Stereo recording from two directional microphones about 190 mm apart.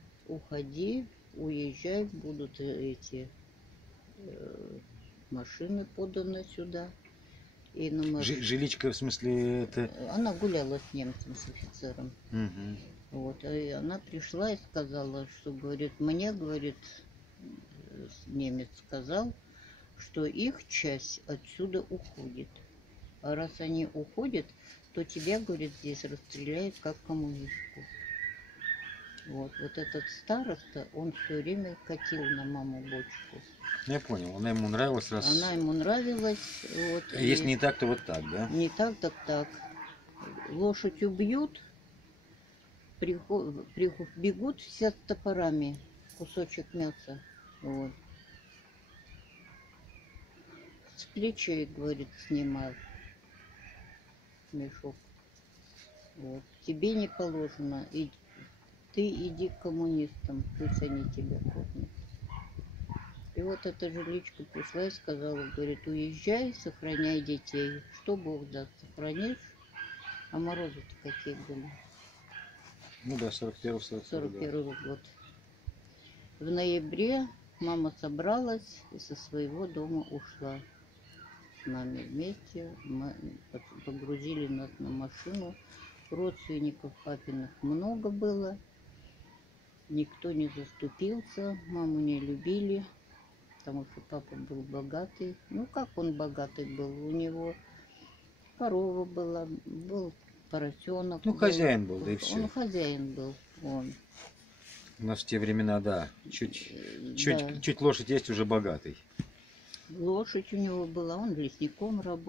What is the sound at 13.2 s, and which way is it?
Speech, 25° left (ahead or behind).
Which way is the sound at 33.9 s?
5° left (ahead or behind).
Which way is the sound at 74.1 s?
20° left (ahead or behind).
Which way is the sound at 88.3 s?
20° left (ahead or behind).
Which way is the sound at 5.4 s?
20° left (ahead or behind).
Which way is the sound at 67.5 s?
20° left (ahead or behind).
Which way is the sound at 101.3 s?
5° right (ahead or behind).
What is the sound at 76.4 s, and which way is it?
Speech, 20° left (ahead or behind).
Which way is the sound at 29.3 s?
20° left (ahead or behind).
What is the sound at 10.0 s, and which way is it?
Speech, 20° left (ahead or behind).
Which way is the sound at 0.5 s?
25° left (ahead or behind).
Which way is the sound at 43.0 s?
25° left (ahead or behind).